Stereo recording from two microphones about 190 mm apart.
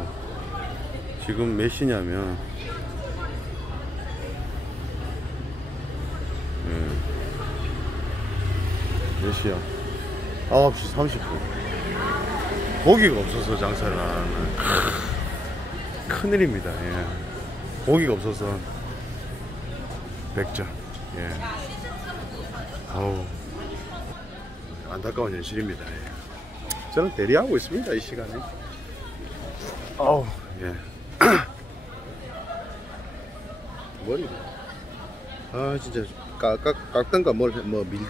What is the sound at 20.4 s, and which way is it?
Speech, 10° right (ahead or behind).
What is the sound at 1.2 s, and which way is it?
Speech, 10° right (ahead or behind).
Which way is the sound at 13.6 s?
5° right (ahead or behind).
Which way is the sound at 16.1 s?
5° left (ahead or behind).